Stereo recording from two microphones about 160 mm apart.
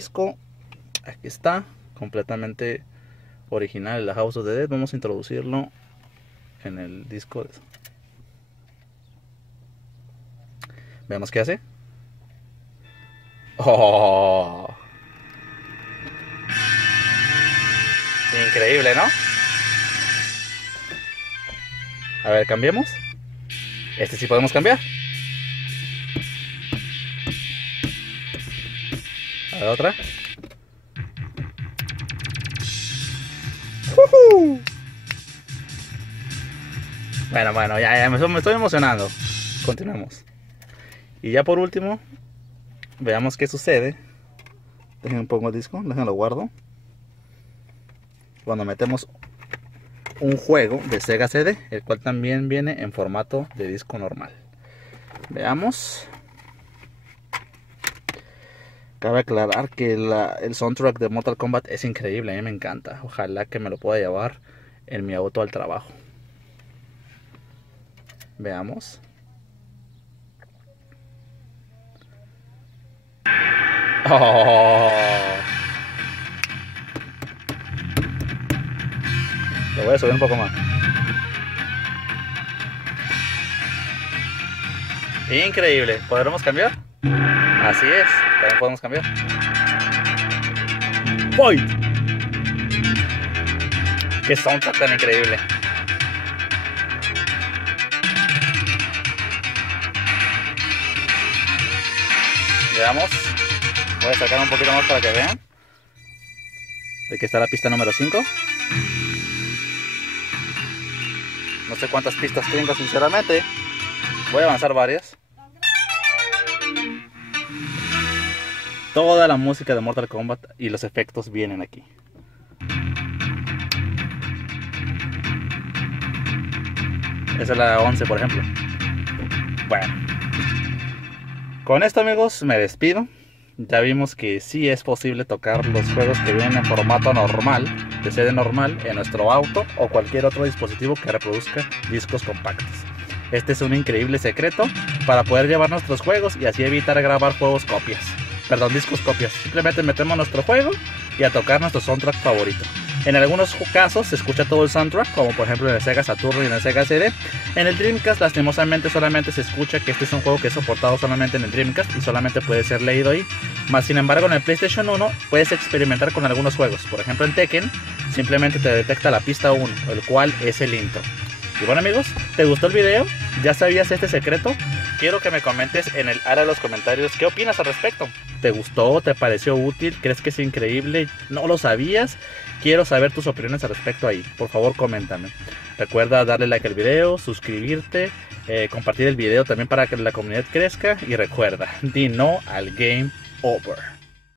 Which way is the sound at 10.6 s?
Centre (ahead or behind).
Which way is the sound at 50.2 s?
15° right (ahead or behind).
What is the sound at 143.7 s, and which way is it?
Speech, 10° left (ahead or behind).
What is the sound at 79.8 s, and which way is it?
Speech, centre (ahead or behind).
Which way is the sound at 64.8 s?
5° right (ahead or behind).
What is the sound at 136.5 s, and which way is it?
Speech, 10° right (ahead or behind).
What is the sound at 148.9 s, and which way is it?
Speech, 5° left (ahead or behind).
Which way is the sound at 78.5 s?
30° right (ahead or behind).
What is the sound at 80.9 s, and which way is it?
Music, 35° right (ahead or behind).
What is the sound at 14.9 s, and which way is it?
Music, 50° right (ahead or behind).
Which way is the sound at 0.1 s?
Centre (ahead or behind).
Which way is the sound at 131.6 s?
5° left (ahead or behind).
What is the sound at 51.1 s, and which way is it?
Speech, 10° right (ahead or behind).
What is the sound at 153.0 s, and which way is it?
Speech, 10° left (ahead or behind).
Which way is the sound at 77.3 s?
30° right (ahead or behind).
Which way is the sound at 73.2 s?
50° right (ahead or behind).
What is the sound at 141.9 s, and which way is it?
Speech, 5° left (ahead or behind).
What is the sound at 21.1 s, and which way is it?
Bagpipes, 55° right (ahead or behind).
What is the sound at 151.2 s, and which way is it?
Speech, 5° left (ahead or behind).